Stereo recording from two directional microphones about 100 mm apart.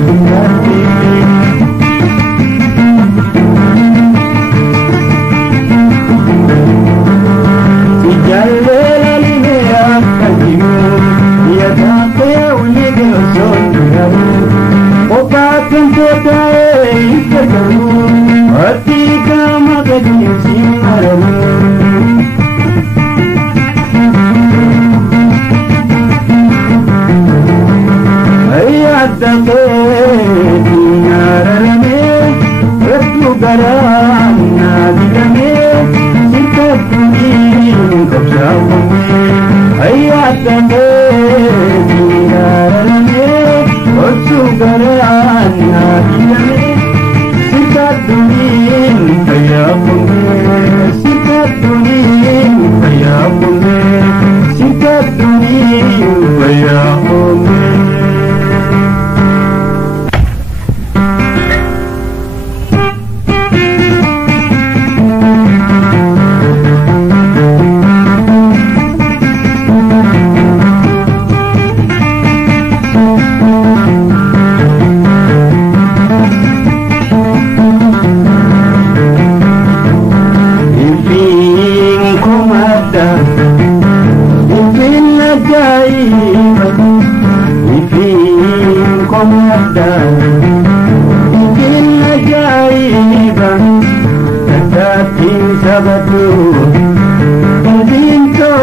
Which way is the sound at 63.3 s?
20° left (ahead or behind).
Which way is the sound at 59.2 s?
25° left (ahead or behind).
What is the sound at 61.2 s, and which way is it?
Music, 25° left (ahead or behind).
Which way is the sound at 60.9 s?
10° left (ahead or behind).